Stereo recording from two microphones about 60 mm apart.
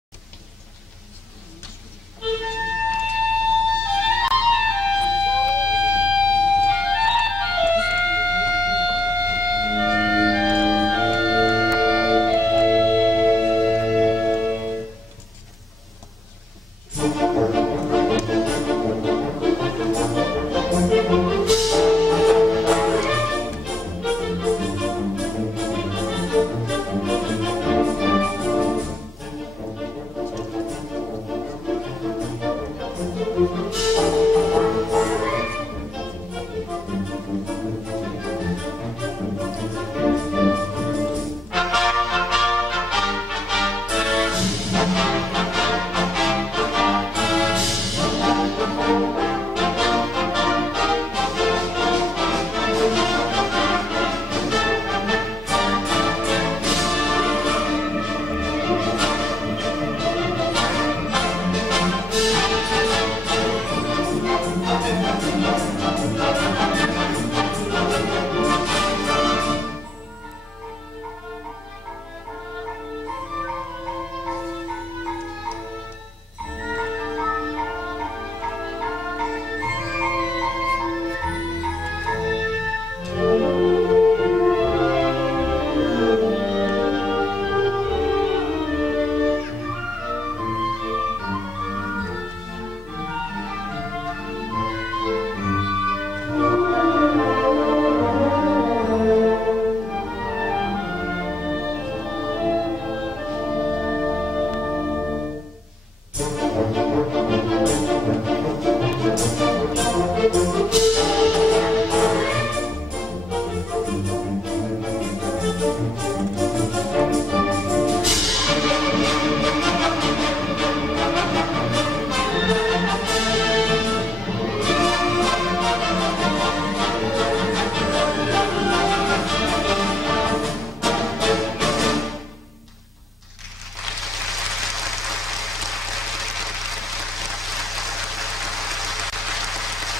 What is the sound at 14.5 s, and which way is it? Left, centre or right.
Music, centre.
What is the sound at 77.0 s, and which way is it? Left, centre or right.
Music, centre.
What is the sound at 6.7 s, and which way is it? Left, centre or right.
Clarinet, centre.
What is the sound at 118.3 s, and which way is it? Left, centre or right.
Music, centre.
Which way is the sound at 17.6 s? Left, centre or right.
Centre.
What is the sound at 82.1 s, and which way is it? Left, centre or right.
Music, centre.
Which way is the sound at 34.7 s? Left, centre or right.
Centre.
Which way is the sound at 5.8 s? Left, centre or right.
Centre.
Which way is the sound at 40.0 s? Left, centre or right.
Centre.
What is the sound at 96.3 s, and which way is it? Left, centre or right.
Music, centre.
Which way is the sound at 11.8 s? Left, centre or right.
Centre.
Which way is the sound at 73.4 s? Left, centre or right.
Centre.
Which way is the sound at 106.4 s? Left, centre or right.
Centre.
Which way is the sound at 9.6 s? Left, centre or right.
Centre.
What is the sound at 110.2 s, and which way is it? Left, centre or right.
Music, centre.